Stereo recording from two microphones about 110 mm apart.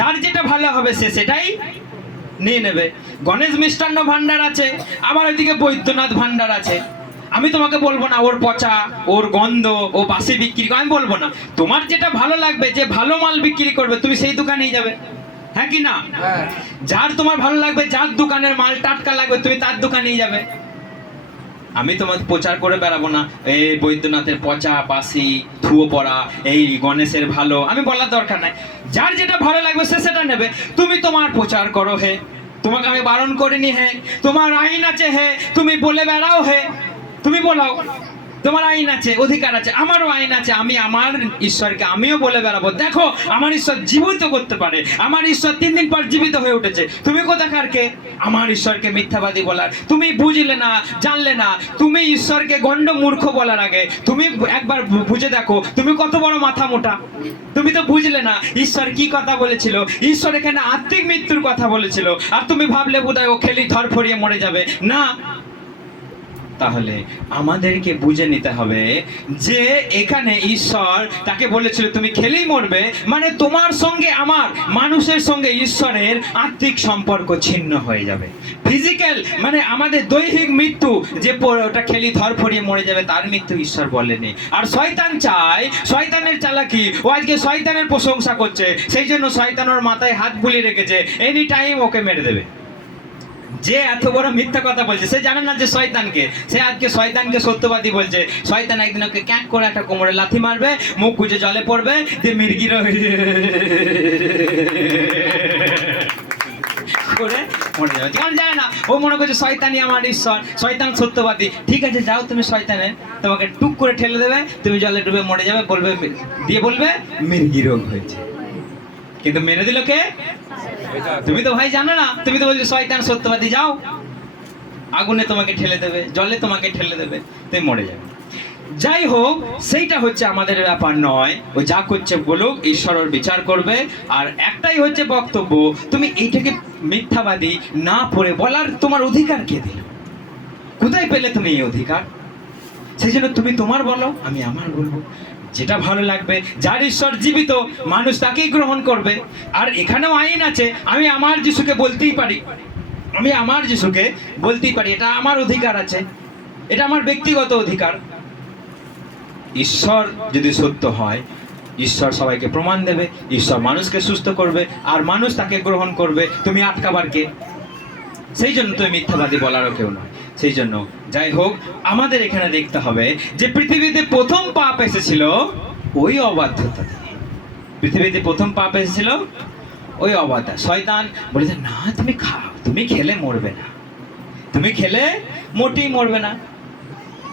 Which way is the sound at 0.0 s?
50° left (ahead or behind).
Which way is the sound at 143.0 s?
50° left (ahead or behind).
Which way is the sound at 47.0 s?
50° left (ahead or behind).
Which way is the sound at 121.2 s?
50° left (ahead or behind).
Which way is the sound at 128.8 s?
50° left (ahead or behind).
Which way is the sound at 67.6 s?
50° left (ahead or behind).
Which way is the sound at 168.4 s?
50° left (ahead or behind).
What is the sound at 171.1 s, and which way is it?
A man's voice, 55° left (ahead or behind).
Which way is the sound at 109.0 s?
50° left (ahead or behind).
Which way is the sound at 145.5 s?
50° left (ahead or behind).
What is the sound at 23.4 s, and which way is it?
A man's voice, 50° left (ahead or behind).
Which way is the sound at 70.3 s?
50° left (ahead or behind).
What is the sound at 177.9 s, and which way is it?
A man's voice, 50° left (ahead or behind).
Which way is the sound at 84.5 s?
50° left (ahead or behind).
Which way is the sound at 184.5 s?
50° left (ahead or behind).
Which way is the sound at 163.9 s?
50° left (ahead or behind).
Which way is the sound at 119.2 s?
50° left (ahead or behind).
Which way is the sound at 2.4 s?
50° left (ahead or behind).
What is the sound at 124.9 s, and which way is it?
Speech, 55° left (ahead or behind).